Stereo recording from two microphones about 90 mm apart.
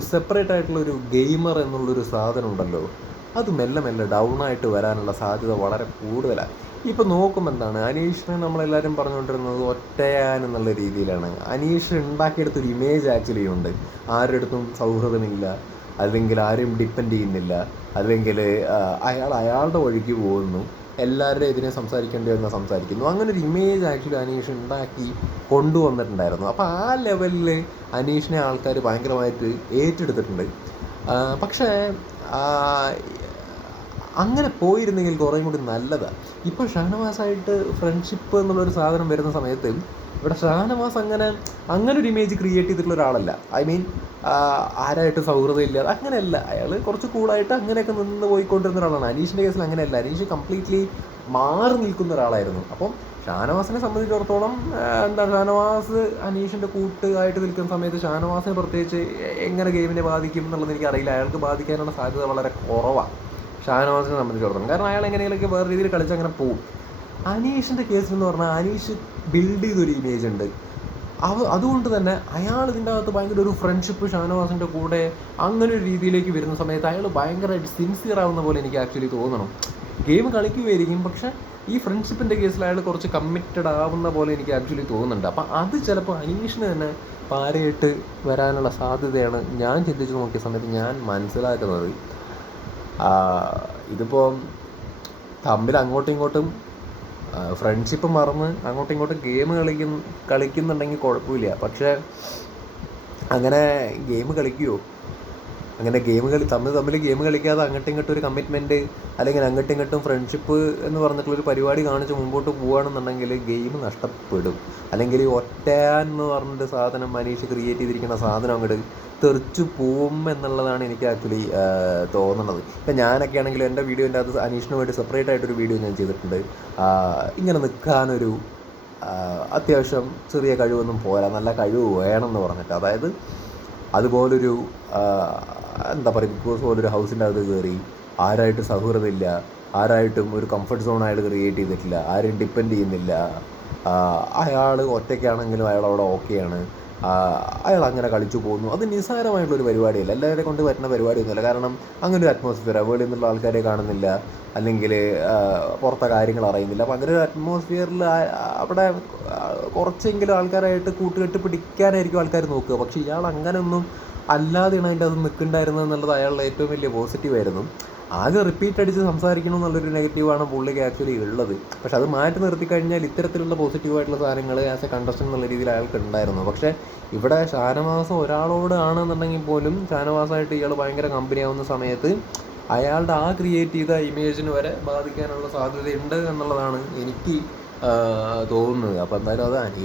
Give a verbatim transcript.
Separate ആയിട്ടുള്ളൊരു gamer എന്നുള്ളൊരു സാധനം ഉണ്ടല്ലോ, അത് മെല്ലെ മെല്ലെ ഡൗൺ ആയിട്ട് വരാനുള്ള സാധ്യത വളരെ കൂടുതലാണ്. ഇപ്പോൾ നോക്കുമ്പോൾ എന്താണ്, അനീഷിനെ നമ്മളെല്ലാവരും പറഞ്ഞുകൊണ്ടിരുന്നത് ഒറ്റയാൻ എന്നുള്ള രീതിയിലാണ്. അനീഷ് ഉണ്ടാക്കിയെടുത്തൊരു ഇമേജ് ആക്ച്വലി ഉണ്ട്. ആരുടെ അടുത്തും സൗഹൃദമില്ല, അല്ലെങ്കിൽ ആരും ഡിപ്പെൻഡ് ചെയ്യുന്നില്ല, അല്ലെങ്കിൽ അയാൾ അയാളുടെ വഴിക്ക് പോകുന്നു, എല്ലാവരുടെയും ഇതിനെ സംസാരിക്കേണ്ടി വന്നാൽ സംസാരിക്കുന്നു. അങ്ങനെ ഒരു ഇമേജ് ആക്ച്വലി അനീഷ് ഉണ്ടാക്കി കൊണ്ടുവന്നിട്ടുണ്ടായിരുന്നു. അപ്പോൾ ആ ലെവലിൽ അനീഷിനെ ആൾക്കാർ ഭയങ്കരമായിട്ട് ഏറ്റെടുത്തിട്ടുണ്ട്. പക്ഷേ അങ്ങനെ പോയിരുന്നെങ്കിൽ കുറേയും കൂടി നല്ലതാണ്. ഇപ്പോൾ ഷാനവാസായിട്ട് ഫ്രണ്ട്ഷിപ്പ് എന്നുള്ളൊരു സാധനം വരുന്ന സമയത്ത് ഇവിടെ ഷാനവാസ് അങ്ങനെ അങ്ങനെ ഒരു ഇമേജ് ക്രിയേറ്റ് ചെയ്തിട്ടുള്ള ഒരാളല്ല. ഐ മീൻ ആരായിട്ട് സൗഹൃദം ഇല്ലാതെ അങ്ങനെയല്ല, അയാൾ കുറച്ച് കൂളായിട്ട് അങ്ങനെയൊക്കെ നിന്ന് പോയിക്കൊണ്ടിരുന്ന ഒരാളാണ്. അനീഷിൻ്റെ കേസിൽ അങ്ങനെയല്ല, അനീഷ് കംപ്ലീറ്റ്ലി മാറി നിൽക്കുന്ന ഒരാളായിരുന്നു. അപ്പം ഷാനവാസിനെ സംബന്ധിച്ചിടത്തോളം എന്താ, ഷാനവാസ് അനീഷിൻ്റെ കൂട്ടായിട്ട് നിൽക്കുന്ന സമയത്ത് ഷാനവാസിനെ പ്രത്യേകിച്ച് എങ്ങനെ ഗെയിമിനെ ബാധിക്കും എന്നുള്ളത് എനിക്കറിയില്ല. അയാൾക്ക് ബാധിക്കാനുള്ള സാധ്യത വളരെ കുറവാണ് ഷാനവാസിനെ സംബന്ധിച്ചിടത്തോളം. കാരണം അയാൾ എങ്ങനെയൊക്കെ വേറെ രീതിയിൽ കളിച്ച് അങ്ങനെ പോകും. അനീഷിൻ്റെ കേസിൽ എന്ന് പറഞ്ഞാൽ അനീഷ് ബിൽഡ് ചെയ്തൊരു ഇമേജ് ഉണ്ട്. അവ അതുകൊണ്ട് തന്നെ അയാൾ ഇതിൻ്റെ അകത്ത് ഭയങ്കര ഒരു ഫ്രണ്ട്ഷിപ്പ് ഷാനവാസിൻ്റെ കൂടെ അങ്ങനെ ഒരു രീതിയിലേക്ക് വരുന്ന സമയത്ത് അയാൾ ഭയങ്കരമായിട്ട് സിൻസിയർ ആവുന്ന പോലെ എനിക്ക് ആക്ച്വലി തോന്നണം. ഗെയിം കളിക്കുകയായിരിക്കും, പക്ഷേ ഈ ഫ്രണ്ട്ഷിപ്പിൻ്റെ കേസിൽ അയാൾ കുറച്ച് കമ്മിറ്റഡ് ആവുന്ന പോലെ എനിക്ക് ആക്ച്വലി തോന്നുന്നുണ്ട്. അപ്പം അത് ചിലപ്പോൾ അനീഷിന് തന്നെ പാരയിട്ട് വരാനുള്ള സാധ്യതയാണ് ഞാൻ ചിന്തിച്ച് നോക്കിയ സമയത്ത് ഞാൻ മനസ്സിലാക്കുന്നത്. ഇതിപ്പോൾ തമ്മിൽ അങ്ങോട്ടും ഇങ്ങോട്ടും ഫ്രണ്ട്ഷിപ്പ് മറന്ന് അങ്ങോട്ടും ഇങ്ങോട്ടും ഗെയിം കളിക്കുന്ന കളിക്കുന്നുണ്ടെങ്കിൽ കുഴപ്പമില്ല. പക്ഷേ അങ്ങനെ ഗെയിം കളിക്കുമോ? അങ്ങനെ ഗെയിം കളി തമ്മിൽ തമ്മിൽ ഗെയിം കളിക്കാതെ അങ്ങോട്ടും ഇങ്ങോട്ടും ഒരു കമ്മിറ്റ്മെൻറ്റ് അല്ലെങ്കിൽ അങ്ങോട്ടും ഇങ്ങോട്ടും ഫ്രണ്ട്ഷിപ്പ് എന്ന് പറഞ്ഞിട്ടുള്ളൊരു പരിപാടി കാണിച്ച് മുമ്പോട്ട് പോവുകയാണെന്നുണ്ടെങ്കിൽ ഗെയിം നഷ്ടപ്പെടും. അല്ലെങ്കിൽ ഒറ്റയാൻ എന്ന് പറഞ്ഞിട്ട് സാധനം മനീഷ് ക്രിയേറ്റ് ചെയ്തിരിക്കുന്ന സാധനം അങ്ങോട്ട് തെറിച്ചു പോവും എന്നുള്ളതാണ് എനിക്ക് ആക്ച്വലി തോന്നുന്നത്. ഇപ്പം ഞാനൊക്കെ ആണെങ്കിലും എൻ്റെ വീഡിയോൻ്റെ അത് അനീഷിന് വേണ്ടി സെപ്പറേറ്റ് ആയിട്ടൊരു വീഡിയോ ഞാൻ ചെയ്തിട്ടുണ്ട്. ഇങ്ങനെ നിൽക്കാനൊരു അത്യാവശ്യം ചെറിയ കഴിവൊന്നും പോരാ, നല്ല കഴിവ് വേണമെന്ന് പറഞ്ഞിട്ട്. അതായത് അതുപോലൊരു എന്താ പറയുക, ബിഗ് ബോസ് പോലൊരു ഹൗസിൻ്റെ അകത്ത് കയറി ആരായിട്ടും സൗഹൃദമില്ല, ആരായിട്ടും ഒരു കംഫർട്ട് സോൺ അയാൾ ക്രിയേറ്റ് ചെയ്തിട്ടില്ല, ആരും ഡിപ്പെൻഡ് ചെയ്യുന്നില്ല, അയാൾ ഒറ്റയ്ക്കാണെങ്കിലും അയാൾ അവിടെ ഓക്കെയാണ്, അയാൾ അങ്ങനെ കളിച്ചു പോകുന്നു. അത് നിസ്സാരമായിട്ടുള്ളൊരു പരിപാടിയല്ല, എല്ലാവരെ കൊണ്ട് പറ്റുന്ന പരിപാടിയൊന്നുമില്ല. കാരണം അങ്ങനെ ഒരു അറ്റ്മോസ്ഫിയർ വെളിയിൽ നിന്നുള്ള ആൾക്കാരെ കാണുന്നില്ല, അല്ലെങ്കിൽ പുറത്തെ കാര്യങ്ങൾ അറിയുന്നില്ല. അപ്പം അങ്ങനെ ഒരു അറ്റ്മോസ്ഫിയറിൽ അവിടെ കുറച്ചെങ്കിലും ആൾക്കാരായിട്ട് കൂട്ടുകെട്ട് പിടിക്കാനായിരിക്കും ആൾക്കാർ നോക്കുക. പക്ഷേ ഇയാൾ അങ്ങനെയൊന്നും അല്ലാതെയാണ് അതിൻ്റെ അത് നിൽക്കുന്നുണ്ടായിരുന്നത് എന്നുള്ളത് അയാളുടെ ഏറ്റവും വലിയ പോസിറ്റീവായിരുന്നു. ആകെ റിപ്പീറ്റ് അടിച്ച് സംസാരിക്കണം എന്നുള്ളൊരു നെഗറ്റീവാണ് പുള്ളിക്ക് ആക്ച്വലി ഉള്ളത്. പക്ഷെ അത് മാറ്റി നിർത്തി കഴിഞ്ഞാൽ ഇത്തരത്തിലുള്ള പോസിറ്റീവായിട്ടുള്ള സാധനങ്ങൾ ആസ് എ കണ്ടസ്റ്റൻ്റ് എന്നുള്ള രീതിയിൽ അയാൾക്ക് ഉണ്ടായിരുന്നു. പക്ഷേ ഇവിടെ ഷാനവാസം ഒരാളോട് ആണെന്നുണ്ടെങ്കിൽ പോലും ഷാനവാസമായിട്ട് ഇയാൾ ഭയങ്കര കമ്പനിയാവുന്ന സമയത്ത് അയാളുടെ ആ ക്രിയേറ്റ് ചെയ്ത ഇമേജിന് വരെ ബാധിക്കാനുള്ള സാധ്യതയുണ്ട് എന്നുള്ളതാണ് എനിക്ക് തോന്നുന്നത്. അപ്പോൾ എന്തായാലും അത്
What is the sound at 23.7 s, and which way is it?
Speech, 45° left (ahead or behind).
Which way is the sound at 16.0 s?
30° left (ahead or behind).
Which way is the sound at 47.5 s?
30° left (ahead or behind).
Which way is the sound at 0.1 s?
35° left (ahead or behind).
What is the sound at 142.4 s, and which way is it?
Speech, 30° left (ahead or behind).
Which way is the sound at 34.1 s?
40° left (ahead or behind).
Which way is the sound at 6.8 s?
40° left (ahead or behind).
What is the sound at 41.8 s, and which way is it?
Speech, 20° left (ahead or behind).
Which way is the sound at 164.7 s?
45° left (ahead or behind).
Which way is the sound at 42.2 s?
30° left (ahead or behind).